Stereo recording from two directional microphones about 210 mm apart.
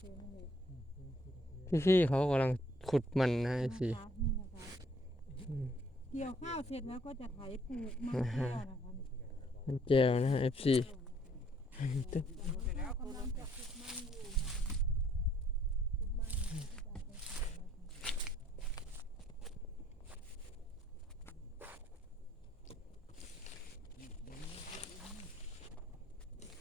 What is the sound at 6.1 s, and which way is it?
Speech, 35° left (ahead or behind).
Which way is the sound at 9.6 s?
25° left (ahead or behind).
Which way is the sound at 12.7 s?
5° right (ahead or behind).